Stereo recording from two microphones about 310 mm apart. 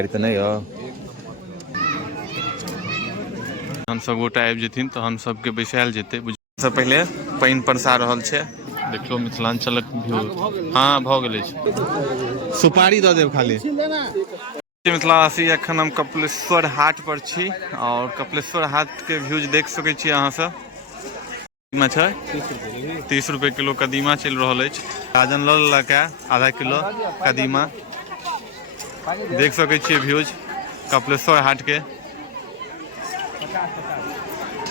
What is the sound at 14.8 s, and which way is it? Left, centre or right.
Speech, centre.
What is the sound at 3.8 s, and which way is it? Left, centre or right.
Speech, centre.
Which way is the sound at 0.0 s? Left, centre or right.
Centre.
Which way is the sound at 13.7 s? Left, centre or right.
Centre.